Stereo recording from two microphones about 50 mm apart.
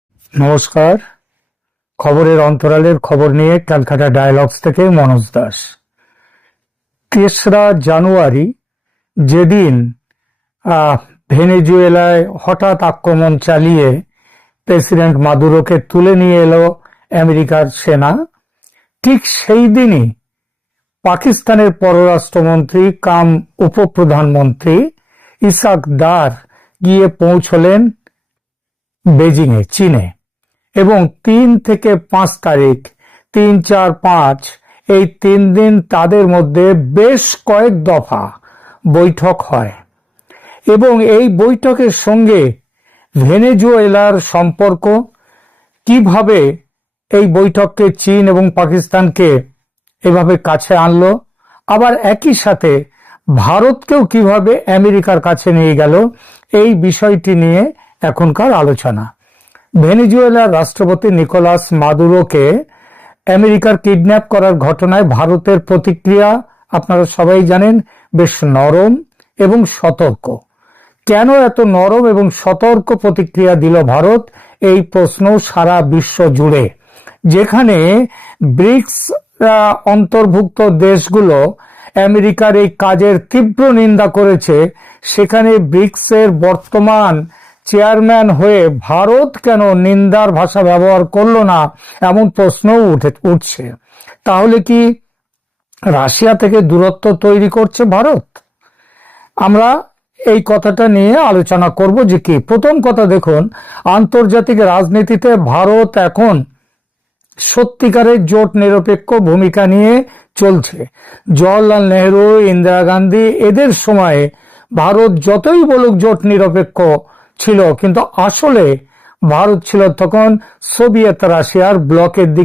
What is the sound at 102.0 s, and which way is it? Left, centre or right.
Speech, left.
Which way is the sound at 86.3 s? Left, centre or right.
Left.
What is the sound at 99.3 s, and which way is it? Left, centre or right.
Speech, left.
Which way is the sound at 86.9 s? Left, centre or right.
Left.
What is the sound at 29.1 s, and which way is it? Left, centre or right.
Speech, left.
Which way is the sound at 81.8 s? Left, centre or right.
Left.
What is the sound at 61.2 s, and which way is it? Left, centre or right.
Speech, left.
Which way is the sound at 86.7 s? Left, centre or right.
Left.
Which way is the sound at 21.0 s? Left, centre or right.
Left.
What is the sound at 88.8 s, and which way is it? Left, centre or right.
Speech, left.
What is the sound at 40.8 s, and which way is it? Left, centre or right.
Speech, left.